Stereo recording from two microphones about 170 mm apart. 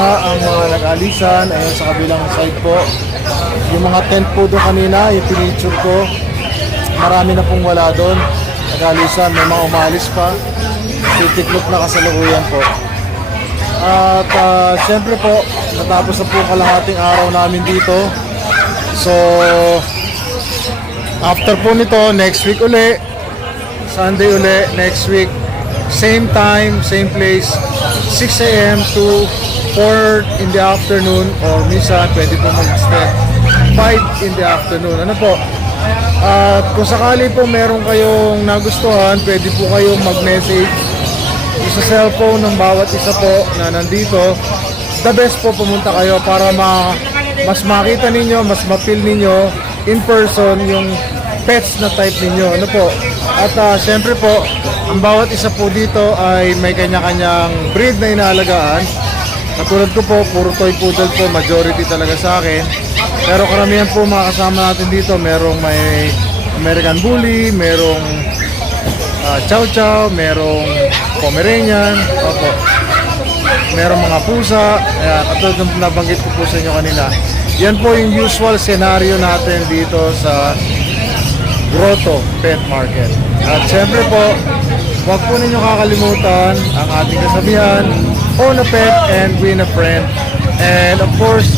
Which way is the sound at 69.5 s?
10° right (ahead or behind).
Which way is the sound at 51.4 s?
15° right (ahead or behind).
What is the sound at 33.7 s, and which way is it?
Speech, 10° right (ahead or behind).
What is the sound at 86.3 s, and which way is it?
Speech, 10° right (ahead or behind).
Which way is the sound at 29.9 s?
5° right (ahead or behind).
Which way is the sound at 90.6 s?
10° right (ahead or behind).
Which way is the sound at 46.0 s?
10° right (ahead or behind).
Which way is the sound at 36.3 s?
10° right (ahead or behind).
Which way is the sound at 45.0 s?
15° right (ahead or behind).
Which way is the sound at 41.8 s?
10° right (ahead or behind).